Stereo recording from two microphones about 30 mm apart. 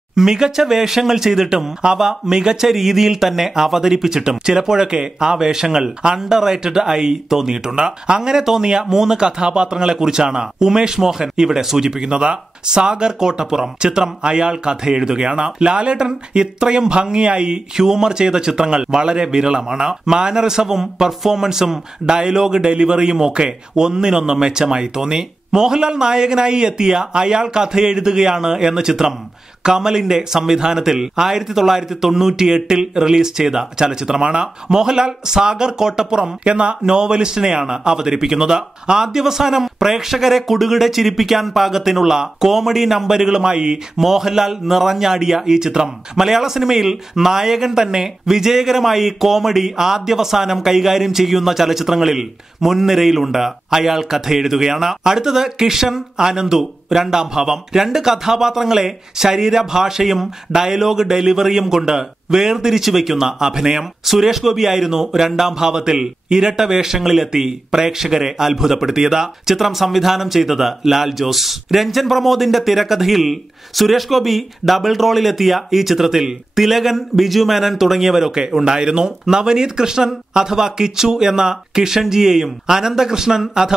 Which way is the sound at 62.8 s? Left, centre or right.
Centre.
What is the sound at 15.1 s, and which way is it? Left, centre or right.
Speech, right.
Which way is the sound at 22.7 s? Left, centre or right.
Right.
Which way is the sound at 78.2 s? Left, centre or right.
Centre.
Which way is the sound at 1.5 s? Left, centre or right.
Right.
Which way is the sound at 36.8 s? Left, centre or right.
Right.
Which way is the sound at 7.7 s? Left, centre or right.
Right.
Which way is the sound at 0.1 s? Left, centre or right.
Centre.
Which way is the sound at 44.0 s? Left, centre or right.
Centre.